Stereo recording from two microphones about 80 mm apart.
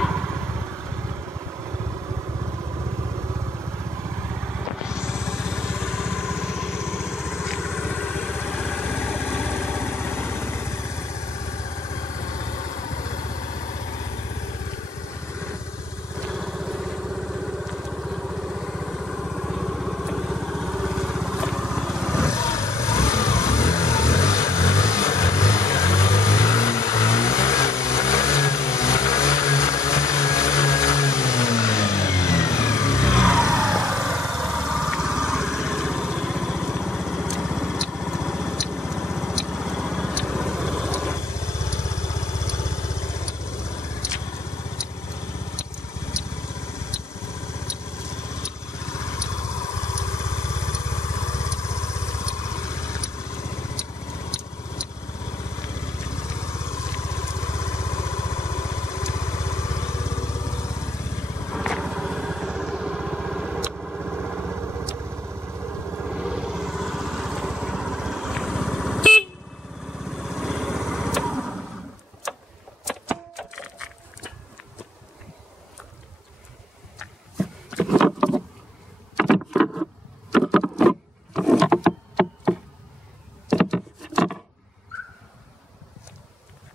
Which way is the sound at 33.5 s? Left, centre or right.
Centre.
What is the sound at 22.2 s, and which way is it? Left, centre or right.
Vehicle, left.